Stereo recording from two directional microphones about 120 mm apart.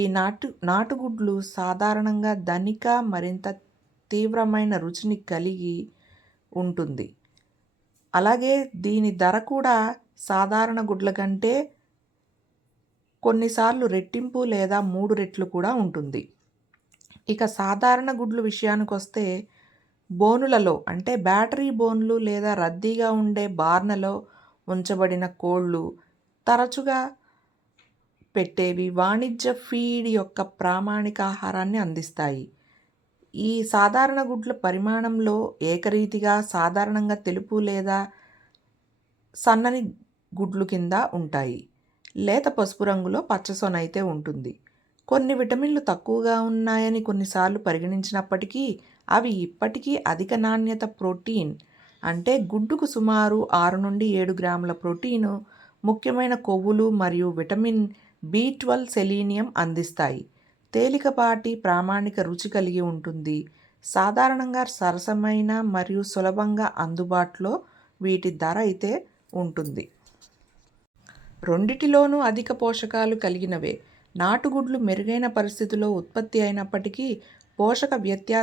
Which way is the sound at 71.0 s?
35° right (ahead or behind).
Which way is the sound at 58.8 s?
35° right (ahead or behind).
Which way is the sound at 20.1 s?
35° right (ahead or behind).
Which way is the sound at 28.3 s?
30° right (ahead or behind).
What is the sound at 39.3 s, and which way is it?
Speech, 35° right (ahead or behind).